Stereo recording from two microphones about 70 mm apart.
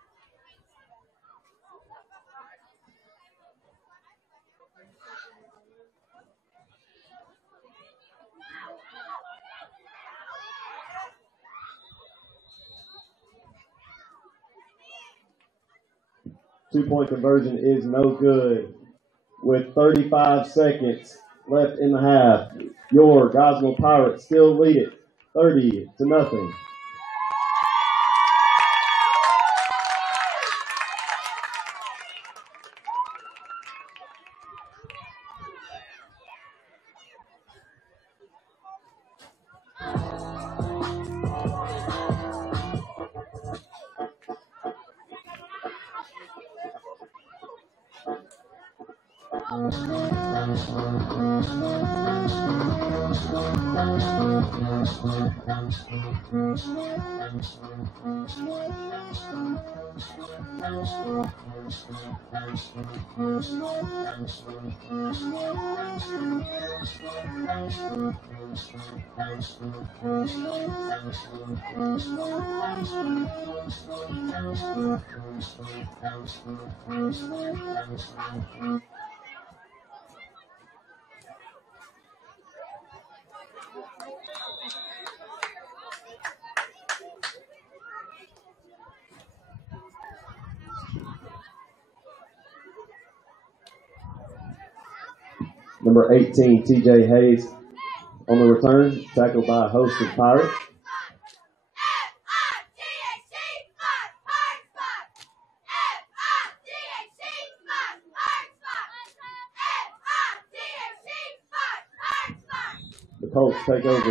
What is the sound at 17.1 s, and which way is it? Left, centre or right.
A man's voice, left.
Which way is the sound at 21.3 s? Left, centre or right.
Left.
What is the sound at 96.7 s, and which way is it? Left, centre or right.
A man's voice, left.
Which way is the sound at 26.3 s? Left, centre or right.
Centre.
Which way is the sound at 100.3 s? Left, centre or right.
Centre.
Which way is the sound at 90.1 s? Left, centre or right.
Centre.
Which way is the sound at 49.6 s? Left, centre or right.
Left.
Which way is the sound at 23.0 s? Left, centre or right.
Left.